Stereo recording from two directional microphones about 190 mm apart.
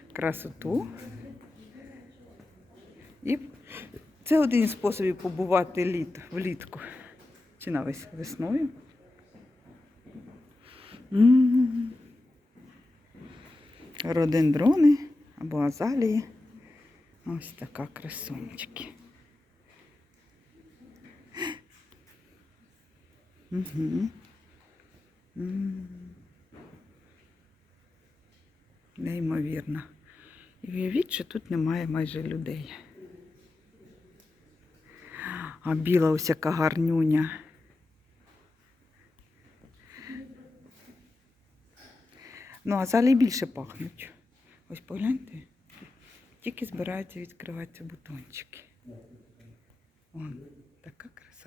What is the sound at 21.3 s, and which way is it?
Gasp, 25° right (ahead or behind).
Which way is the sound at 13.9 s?
25° right (ahead or behind).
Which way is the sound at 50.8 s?
5° right (ahead or behind).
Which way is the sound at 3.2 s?
10° right (ahead or behind).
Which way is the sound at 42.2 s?
15° right (ahead or behind).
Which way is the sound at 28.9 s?
15° right (ahead or behind).